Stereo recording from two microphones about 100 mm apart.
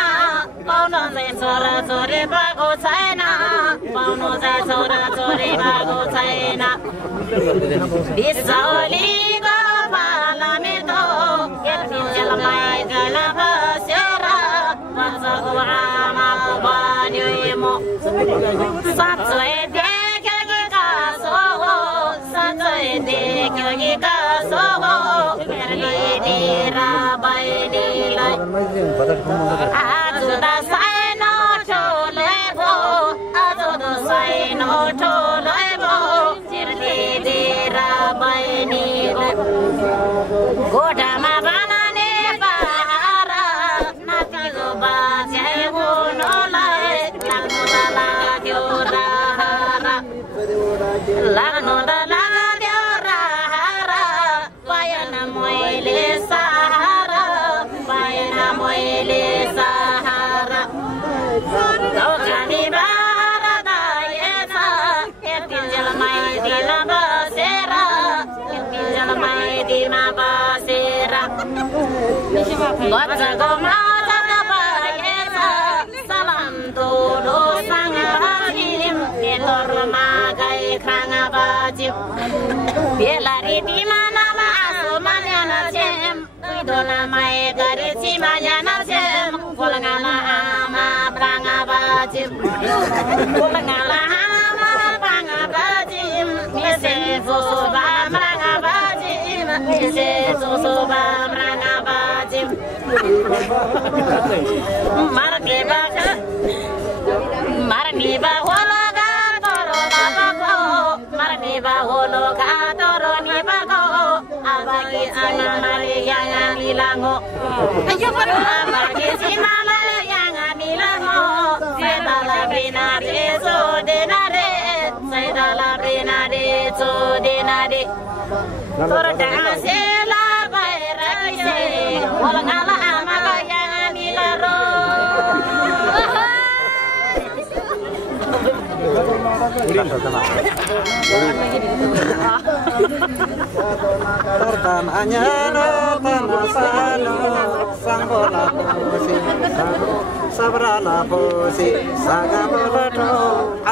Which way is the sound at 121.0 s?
15° left (ahead or behind).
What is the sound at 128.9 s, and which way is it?
A man's voice, 20° left (ahead or behind).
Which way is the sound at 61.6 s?
10° left (ahead or behind).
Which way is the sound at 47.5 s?
Centre (ahead or behind).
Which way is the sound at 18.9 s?
15° left (ahead or behind).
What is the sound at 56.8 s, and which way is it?
Music, 15° right (ahead or behind).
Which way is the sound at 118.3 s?
10° left (ahead or behind).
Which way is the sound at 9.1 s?
20° left (ahead or behind).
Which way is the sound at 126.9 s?
Centre (ahead or behind).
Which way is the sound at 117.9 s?
Centre (ahead or behind).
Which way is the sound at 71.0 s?
20° left (ahead or behind).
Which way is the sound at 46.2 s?
15° left (ahead or behind).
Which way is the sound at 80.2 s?
20° left (ahead or behind).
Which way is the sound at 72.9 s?
15° left (ahead or behind).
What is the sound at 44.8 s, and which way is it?
Choir, 20° left (ahead or behind).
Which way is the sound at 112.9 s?
20° left (ahead or behind).